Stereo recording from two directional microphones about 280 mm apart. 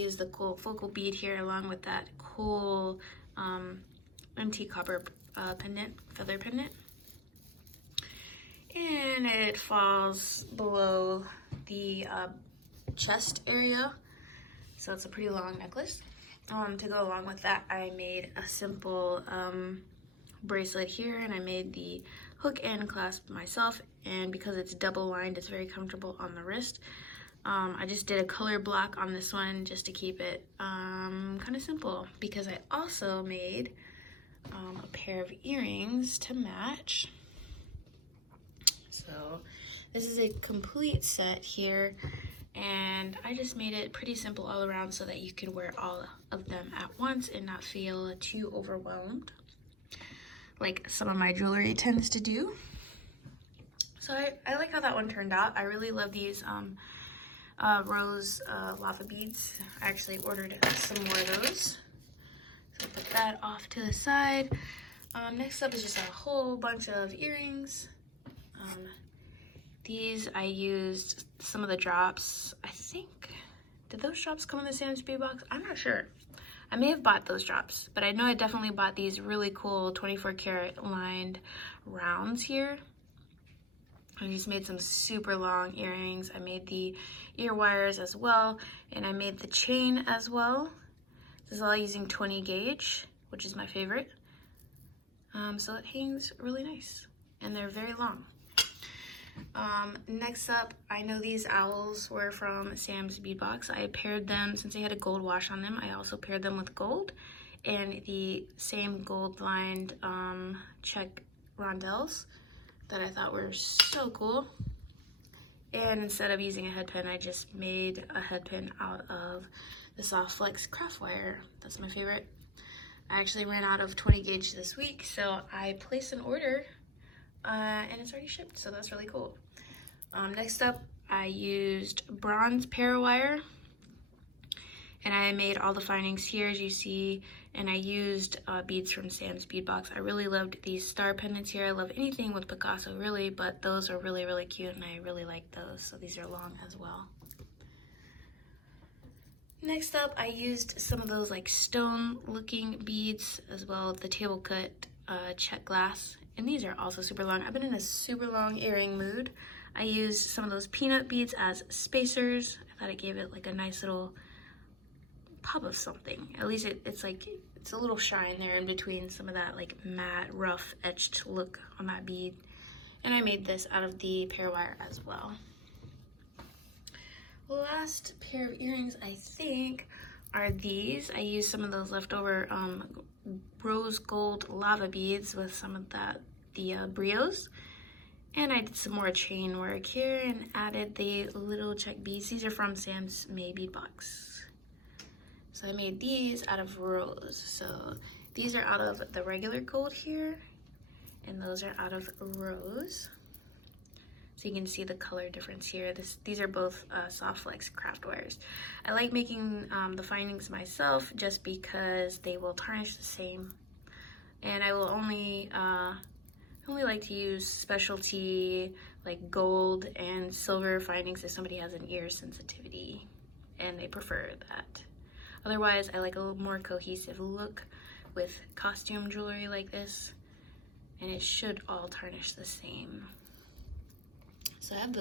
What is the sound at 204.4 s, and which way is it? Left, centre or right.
A woman's voice, centre.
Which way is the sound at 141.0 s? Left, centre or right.
Centre.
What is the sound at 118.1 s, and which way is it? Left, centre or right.
Speech, centre.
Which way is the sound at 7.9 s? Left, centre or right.
Centre.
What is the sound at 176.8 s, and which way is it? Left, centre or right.
Speech, centre.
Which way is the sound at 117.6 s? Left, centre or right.
Centre.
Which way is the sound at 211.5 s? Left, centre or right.
Centre.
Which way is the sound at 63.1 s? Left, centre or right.
Centre.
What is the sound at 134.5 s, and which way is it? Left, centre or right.
Speech, centre.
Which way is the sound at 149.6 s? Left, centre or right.
Centre.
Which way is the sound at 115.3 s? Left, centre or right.
Centre.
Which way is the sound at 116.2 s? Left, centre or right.
Centre.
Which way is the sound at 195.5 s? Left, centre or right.
Centre.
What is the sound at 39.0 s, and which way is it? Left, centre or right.
A woman's voice, centre.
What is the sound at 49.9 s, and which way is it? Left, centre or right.
A woman's voice, centre.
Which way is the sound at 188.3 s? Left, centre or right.
Centre.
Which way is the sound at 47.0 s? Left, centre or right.
Centre.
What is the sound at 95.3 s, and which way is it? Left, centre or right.
Speech, centre.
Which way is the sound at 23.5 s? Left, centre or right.
Centre.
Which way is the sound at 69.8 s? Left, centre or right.
Centre.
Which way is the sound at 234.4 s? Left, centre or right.
Right.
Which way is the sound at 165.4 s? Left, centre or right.
Centre.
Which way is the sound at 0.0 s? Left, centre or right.
Centre.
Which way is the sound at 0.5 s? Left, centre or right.
Centre.